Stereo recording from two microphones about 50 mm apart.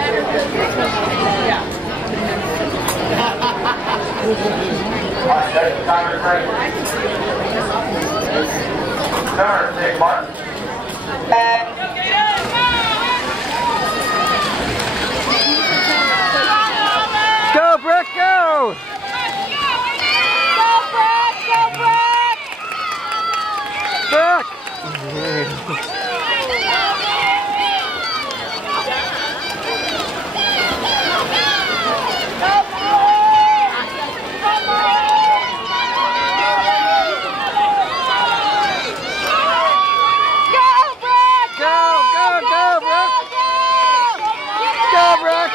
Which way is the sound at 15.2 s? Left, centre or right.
Left.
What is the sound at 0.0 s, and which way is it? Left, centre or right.
Chatter, right.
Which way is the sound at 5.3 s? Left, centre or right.
Right.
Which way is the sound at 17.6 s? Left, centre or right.
Left.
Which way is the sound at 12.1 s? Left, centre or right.
Left.